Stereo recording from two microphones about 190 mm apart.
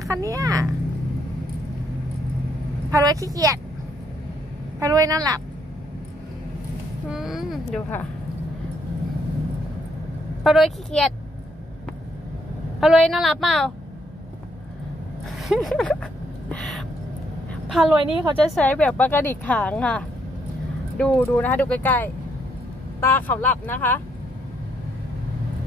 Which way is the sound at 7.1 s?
Centre (ahead or behind).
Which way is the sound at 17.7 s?
Centre (ahead or behind).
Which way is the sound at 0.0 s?
15° right (ahead or behind).